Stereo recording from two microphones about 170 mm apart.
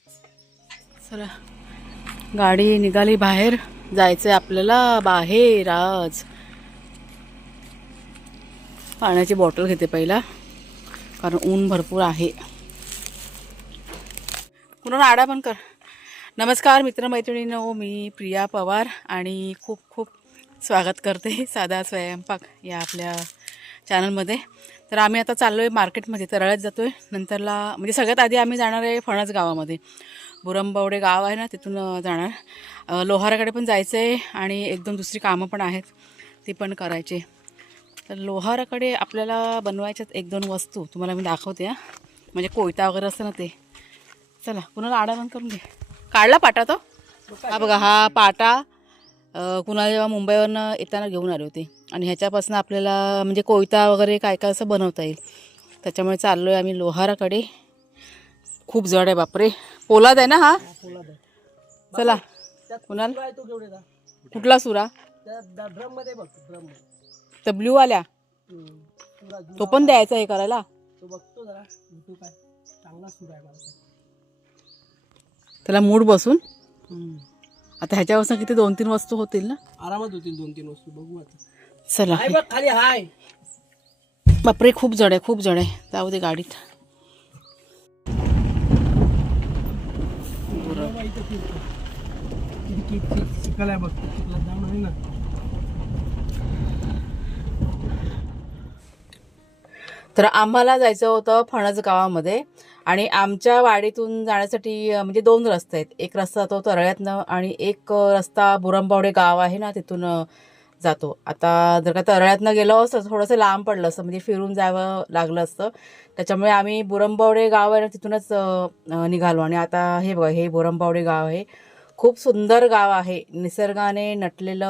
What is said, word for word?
चला गाडी निघाली बाहेर, जायचंय आपल्याला बाहेर आज. पाण्याची बॉटल घेते पहिला कारण ऊन भरपूर आहे. पुन्हा आडा पण कर. नमस्कार मित्रमैत्रिणींनो, मी प्रिया पवार आणि खूप खूप स्वागत करते साधा स्वयंपाक या आपल्या चॅनलमध्ये. तर आम्ही आता चाललो आहे मार्केटमध्ये, तरळ्यात जातो आहे. नंतरला म्हणजे सगळ्यात आधी आम्ही जाणार आहे फणस गावामध्ये, बुरंबवडे गाव आहे ना, तिथून जाणार. लोहाराकडे पण जायचं आहे आणि एक दोन दुसरी कामं पण आहेत, ती पण करायची. तर लोहाराकडे आपल्याला बनवायच्यात एक दोन वस्तू, तुम्हाला मी दाखवते हां. म्हणजे कोयता वगैरे असतं ना ते. चला कुणाला आडा बंद करून घे. काढला पाटा तो हा बघा. हा पाटा कुणाला जेव्हा मुंबईवरनं येताना घेऊन आले होते आणि ह्याच्यापासून आपल्याला म्हणजे कोयता वगैरे काय काय असं बनवता येईल. त्याच्यामुळे चाललो आहे आम्ही लोहाराकडे. खूप जड आहे बापरे. पोलाद आहे ना हा. चला कुणाल कुठला सुरा तर ब्ल्यू आल्या तो पण द्यायचा हे करायला. त्याला मूड बसून आता ह्याच्यापासून किती दोन तीन वस्तू होतील ना, आरामात होतील दोन तीन वस्तू. बघू आता. चला खाली हाय बापरे, खूप जड आहे खूप जड आहे. जाऊ दे गाडीत. तर आम्हाला जायचं होतं फणस गावामध्ये आणि आमच्या वाडीतून जाण्यासाठी म्हणजे दोन रस्ते आहेत. एक रस्ता तो तरळ्यातनं आणि एक रस्ता बुरंबवडे गाव आहे ना, तिथून जातो. आता जर का तरळ्यातनं गेलो असतं थोडंसं लांब पडलं असतं, म्हणजे फिरून जावं लागलं असतं. त्याच्यामुळे आम्ही बुरंबवडे गाव आहे ना तिथूनच निघालो. आणि आता हे बघा, हे बुरंबवडे गाव आहे. खूप सुंदर गाव आहे, निसर्गाने नटलेलं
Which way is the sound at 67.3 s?
Centre (ahead or behind).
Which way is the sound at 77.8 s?
Centre (ahead or behind).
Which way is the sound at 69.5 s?
Centre (ahead or behind).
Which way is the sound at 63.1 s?
20° right (ahead or behind).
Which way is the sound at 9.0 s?
15° right (ahead or behind).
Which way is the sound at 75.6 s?
5° right (ahead or behind).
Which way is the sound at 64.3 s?
5° left (ahead or behind).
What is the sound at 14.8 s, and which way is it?
Speech, centre (ahead or behind).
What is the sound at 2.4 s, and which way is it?
Speech, 15° left (ahead or behind).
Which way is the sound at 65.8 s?
20° right (ahead or behind).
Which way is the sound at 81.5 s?
10° left (ahead or behind).